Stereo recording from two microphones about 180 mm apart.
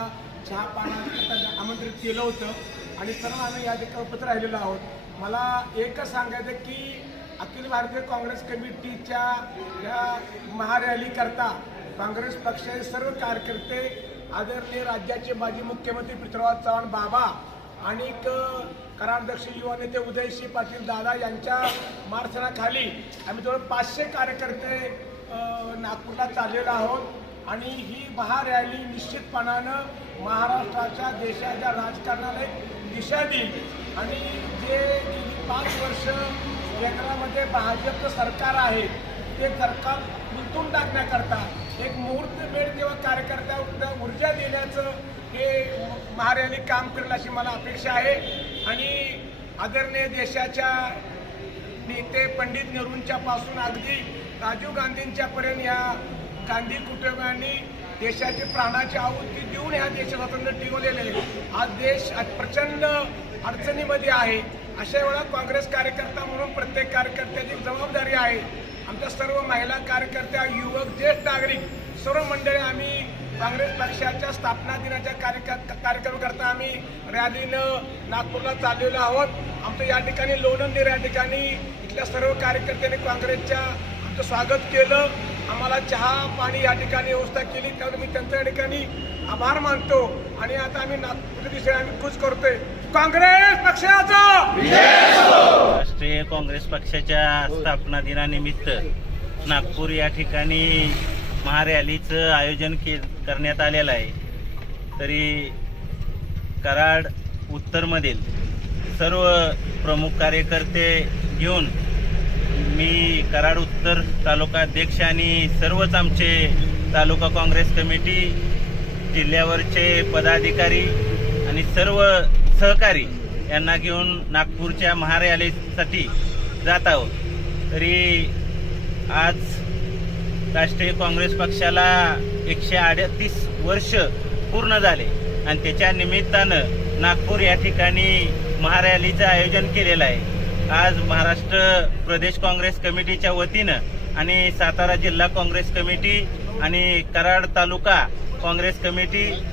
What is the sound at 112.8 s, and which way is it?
Speech, 15° right (ahead or behind).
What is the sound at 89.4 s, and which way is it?
A man's voice, centre (ahead or behind).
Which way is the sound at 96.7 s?
10° right (ahead or behind).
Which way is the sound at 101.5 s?
15° right (ahead or behind).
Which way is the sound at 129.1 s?
10° right (ahead or behind).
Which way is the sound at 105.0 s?
15° right (ahead or behind).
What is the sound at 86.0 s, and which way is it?
Speech, 20° right (ahead or behind).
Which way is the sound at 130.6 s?
5° right (ahead or behind).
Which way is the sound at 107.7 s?
15° right (ahead or behind).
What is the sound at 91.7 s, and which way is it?
A man's voice, centre (ahead or behind).